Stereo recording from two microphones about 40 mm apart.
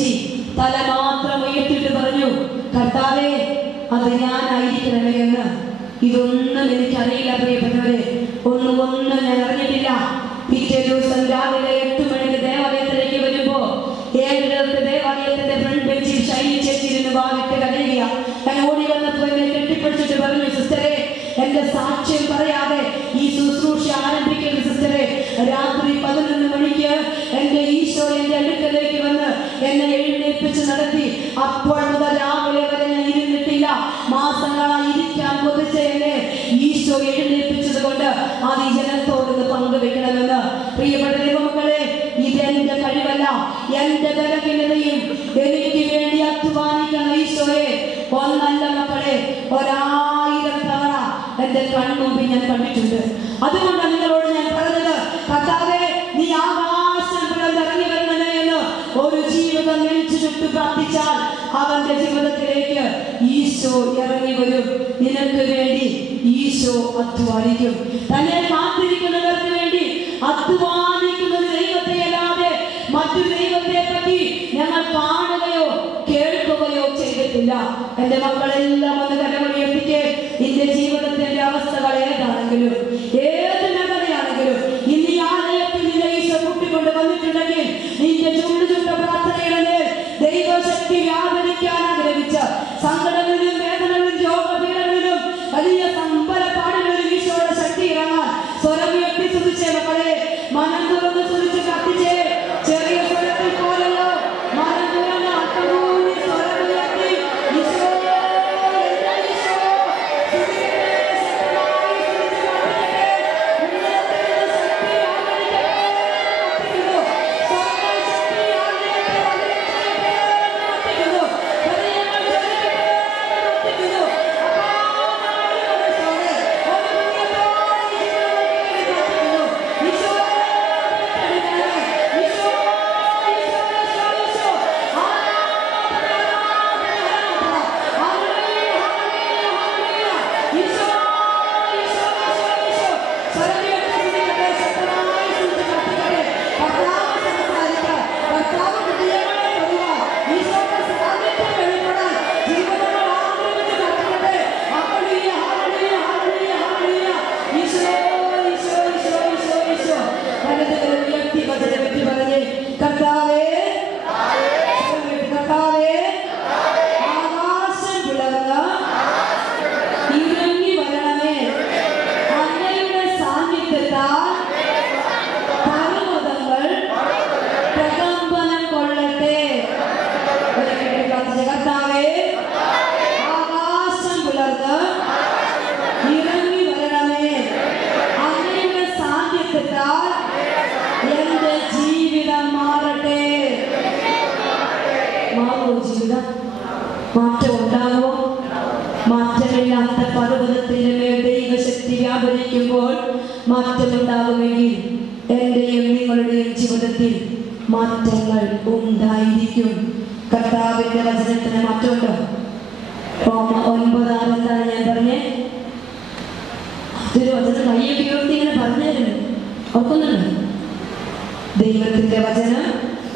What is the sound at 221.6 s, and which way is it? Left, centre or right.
A woman's voice, centre.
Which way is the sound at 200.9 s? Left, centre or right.
Centre.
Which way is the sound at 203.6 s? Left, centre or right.
Centre.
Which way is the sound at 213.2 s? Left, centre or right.
Centre.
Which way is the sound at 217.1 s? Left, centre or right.
Centre.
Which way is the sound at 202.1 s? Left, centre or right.
Centre.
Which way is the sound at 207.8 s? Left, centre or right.
Centre.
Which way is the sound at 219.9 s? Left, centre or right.
Centre.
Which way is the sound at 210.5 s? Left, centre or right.
Centre.